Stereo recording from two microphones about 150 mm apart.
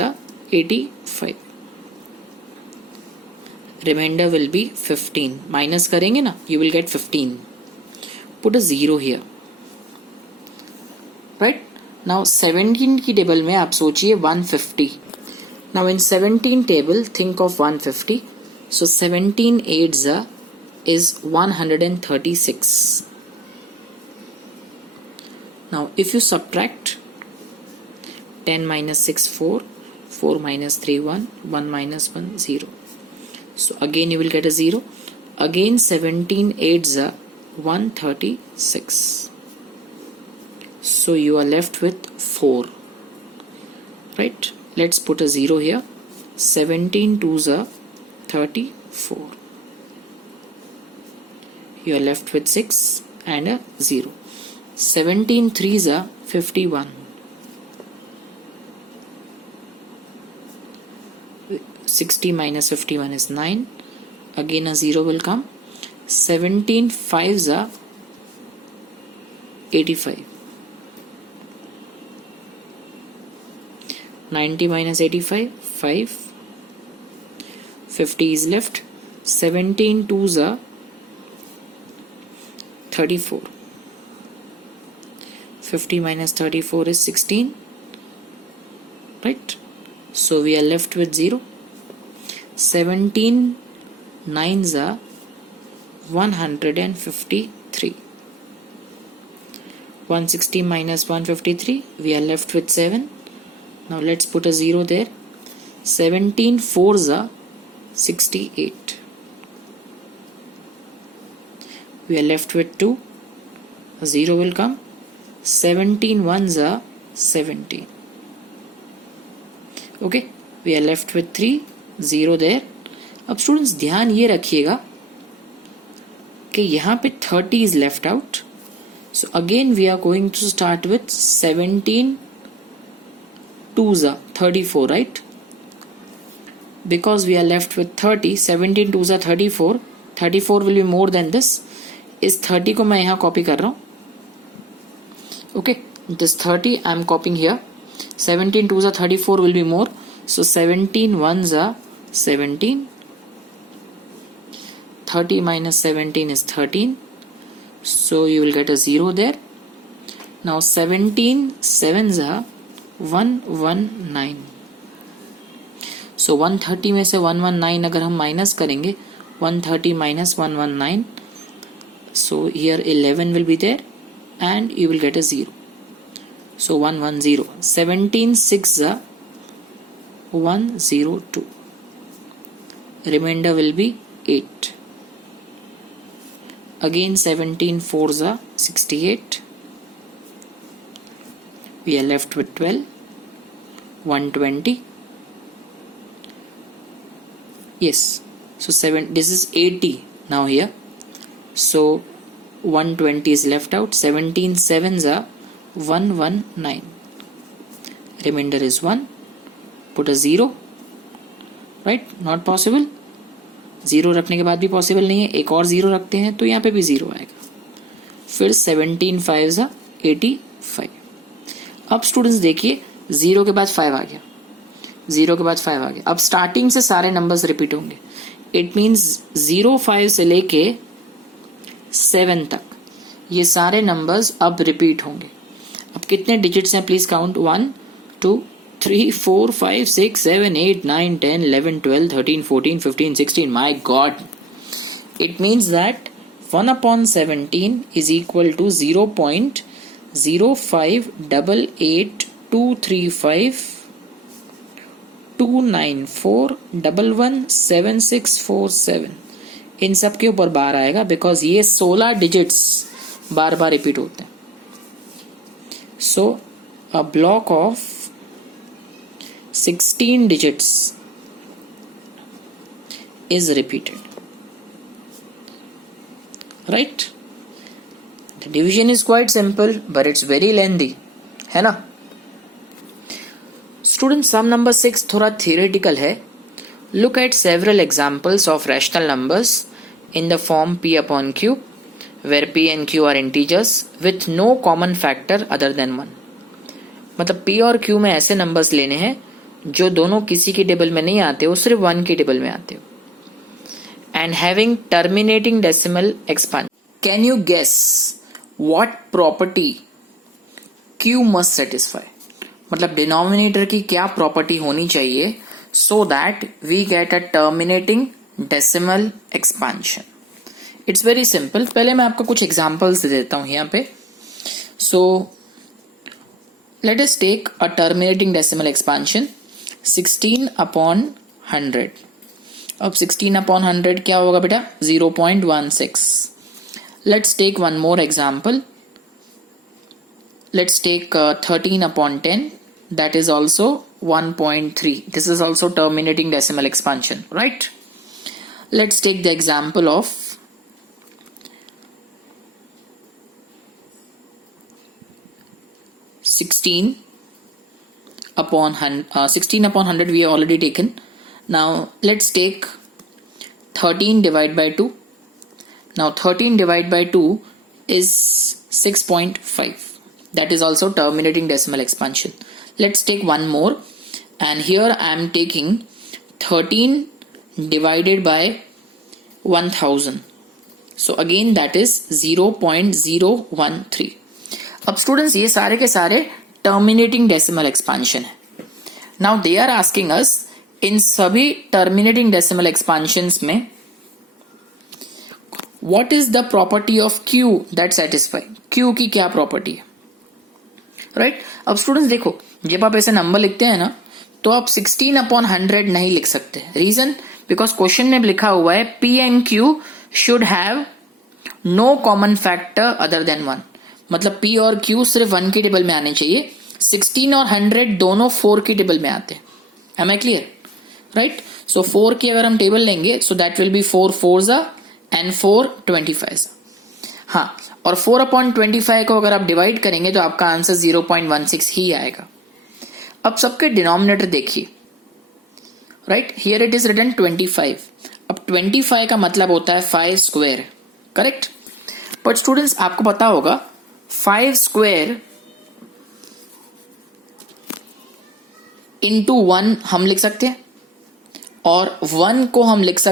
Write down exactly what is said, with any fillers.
eighty-five. Remainder will be fifteen. Minus करेंगे ना, you will get fifteen. Put a zero here. Right? Now seventeen की table में आप सोचिए one fifty. Now in seventeen table, think of one fifty. So seventeen eights is one hundred thirty-six. Now if you subtract ten minus six, four, four minus three, one, one minus one, zero. So again you will get a zero. Again seventeen eights are one hundred thirty-six. So you are left with four. Right? Let's put a zero here. seventeen twos are thirty-four. You are left with six and a zero. seventeen threes are fifty-one. sixty minus fifty-one is nine. Again a zero will come. seventeen fives are eighty-five. ninety minus eighty-five, five. fifty is left. seventeen twos are thirty-four. fifty minus thirty-four is sixteen. Right? So we are left with zero. seventeen nines are one hundred fifty-three. one hundred sixty minus one hundred fifty-three, we are left with seven. Now let's put a zero there. seventeen fours are sixty-eight. We are left with two. A zero will come. seventeen ones are seventy. Okay, we are left with three. Zero there. अब students ध्यान ये रखिएगा कि यहाँ पे thirty is left out. So again we are going to start with seventeen twos are thirty-four, right? Because we are left with thirty, seventeen twos are thirty-four. thirty-four will be more than this. इस thirty को मैं यहाँ copy कर रहा हूँ. Okay, this thirty I am copying here. seventeen twos are thirty-four will be more. So seventeen ones are seventeen. thirty minus seventeen is thirteen. So you will get a zero there. Now seventeen sevens are one hundred nineteen. So one hundred thirty में से one hundred nineteen अगर हम minus करेंगे, one hundred thirty minus one hundred nineteen, so here eleven will be there and you will get a zero. So one hundred ten. seventeen six are one hundred two. Remainder will be eight. Again seventeen fours are sixty-eight. We are left with twelve. one hundred twenty. Yes. So seven. This is eighty now here. So one hundred twenty is left out. seventeen sevens are one hundred nineteen. Remainder is one. Put a zero. Right? Not possible. Zero रखने के बाद भी possible नहीं है. एक और zero रखते हैं तो यहाँ पे भी जीरो आएगा. फिर सेवनटीन फाइव्स आ एटी फाइव. अब स्टूडेंट्स देखिए जीरो के बाद फाइव आ गया, जीरो के बाद फाइव आ गया. अब स्टार्टिंग से सारे नंबर्स रिपीट होंगे. इट मींस जीरो फाइव से लेके सेवन तक ये सारे नंबर्स अब रिपीट होंगे। अब कितने डिजिट्स हैं please count, one two three four five six seven eight nine ten eleven twelve thirteen fourteen fifteen sixteen, my God. It means that one upon seventeen is equal to zero point zero five double eight to three five to nine four double one seven six four seven. इन सब के ऊपर बार आएगा because ये सोलह digits बार बार repeat होते हैं। सो a block of sixteen digits is repeated, right? The division is quite simple, but it's very lengthy, है ना? Students, sum number six थोड़ा theoretical है. Look at several examples of rational numbers in the form p upon q, where p and q are integers with no common factor other than one. मतलब p और q में ऐसे numbers लेने हैं जो दोनों किसी की टेबल में नहीं आते हो, सिर्फ वन की टेबल में आते हो. And having terminating decimal expansion. Can you guess what property q must satisfy? मतलब डिनोमिनेटर की क्या प्रॉपर्टी होनी चाहिए so that we get a terminating decimal expansion? It's very simple. पहले मैं आपको कुछ examples दे देता हूं यहाँ पे. So let us take a terminating decimal expansion. sixteen upon one hundred. अब sixteen upon one hundred क्या होगा बेटा? zero point one six. Let's take one more example. Let's take uh, thirteen upon ten. That is also one point three. This is also terminating decimal expansion, right? Let's take the example of sixteen upon uh, sixteen upon one hundred. We have already taken. Now let's take thirteen divided by two. Now thirteen divided by two is six point five. That is also terminating decimal expansion. Let's take one more, and here I am taking thirteen divided by one thousand. So again that is zero point zero one three. अब students ये सारे के सारे terminating decimal expansion है. Now they are asking us इन सभी terminating decimal expansions में what is the property of q that satisfy? q की क्या property है, right? अब students देखो, जब आप ऐसे नंबर लिखते हैं ना तो आप sixteen upon one hundred नहीं लिख सकते. रीजन बिकॉज क्वेश्चन में लिखा हुआ है p and q should have no common factor other than one. मतलब p और q सिर्फ वन की टेबल में आने चाहिए. sixteen और one hundred दोनों फोर की टेबल में आते हैं. Am I clear? Right? So four की अगर हम टेबल लेंगे so that will be four fours and four twenty-fives. हाँ, और four upon twenty-five को अगर आप डिवाइड करेंगे तो आपका answer zero point one six ही आएगा. अब सबके डिनोमिनेटर देखिए, right? Here it is written twenty-five. अब twenty-five का मतलब होता है five square, correct? But students आपको पता होगा five स्क्वायर इंटू वन हम लिख सकते हैं और वन को हम लिख सकते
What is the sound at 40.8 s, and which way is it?
Speech, 55° right (ahead or behind).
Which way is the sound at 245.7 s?
40° right (ahead or behind).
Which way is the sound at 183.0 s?
45° right (ahead or behind).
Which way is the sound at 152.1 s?
45° right (ahead or behind).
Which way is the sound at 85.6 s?
50° right (ahead or behind).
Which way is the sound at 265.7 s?
45° right (ahead or behind).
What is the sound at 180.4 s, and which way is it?
Speech, 45° right (ahead or behind).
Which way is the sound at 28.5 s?
45° right (ahead or behind).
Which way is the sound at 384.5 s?
20° right (ahead or behind).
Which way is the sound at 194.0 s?
45° right (ahead or behind).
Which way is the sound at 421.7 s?
35° right (ahead or behind).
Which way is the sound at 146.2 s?
30° right (ahead or behind).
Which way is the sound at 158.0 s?
45° right (ahead or behind).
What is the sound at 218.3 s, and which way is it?
Speech, 45° right (ahead or behind).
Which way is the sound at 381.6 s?
40° right (ahead or behind).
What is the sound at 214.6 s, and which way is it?
Speech, 45° right (ahead or behind).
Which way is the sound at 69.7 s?
50° right (ahead or behind).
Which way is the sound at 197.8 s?
50° right (ahead or behind).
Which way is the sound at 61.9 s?
50° right (ahead or behind).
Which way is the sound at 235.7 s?
40° right (ahead or behind).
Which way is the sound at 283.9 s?
10° right (ahead or behind).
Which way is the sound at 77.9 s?
45° right (ahead or behind).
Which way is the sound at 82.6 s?
50° right (ahead or behind).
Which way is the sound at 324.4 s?
30° right (ahead or behind).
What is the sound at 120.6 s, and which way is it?
Speech, 50° right (ahead or behind).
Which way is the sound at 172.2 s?
50° right (ahead or behind).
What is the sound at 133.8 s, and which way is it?
Speech, 50° right (ahead or behind).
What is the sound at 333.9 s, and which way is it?
Speech, 30° right (ahead or behind).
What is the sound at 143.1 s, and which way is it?
A woman's voice, 45° right (ahead or behind).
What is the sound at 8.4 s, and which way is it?
A woman's voice, 50° right (ahead or behind).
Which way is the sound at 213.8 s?
45° right (ahead or behind).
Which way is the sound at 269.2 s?
45° right (ahead or behind).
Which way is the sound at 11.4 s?
25° right (ahead or behind).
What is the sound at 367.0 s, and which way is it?
Speech, 40° right (ahead or behind).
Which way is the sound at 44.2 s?
45° right (ahead or behind).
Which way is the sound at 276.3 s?
40° right (ahead or behind).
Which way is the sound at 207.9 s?
45° right (ahead or behind).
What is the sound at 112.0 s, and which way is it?
Speech, 50° right (ahead or behind).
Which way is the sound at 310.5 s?
20° right (ahead or behind).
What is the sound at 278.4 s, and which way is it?
Speech, 40° right (ahead or behind).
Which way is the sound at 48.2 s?
50° right (ahead or behind).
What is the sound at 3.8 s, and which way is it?
A woman's voice, 45° right (ahead or behind).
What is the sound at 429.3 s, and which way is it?
A woman's voice, 25° right (ahead or behind).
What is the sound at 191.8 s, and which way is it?
Speech, 45° right (ahead or behind).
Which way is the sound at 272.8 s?
40° right (ahead or behind).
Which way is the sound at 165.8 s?
40° right (ahead or behind).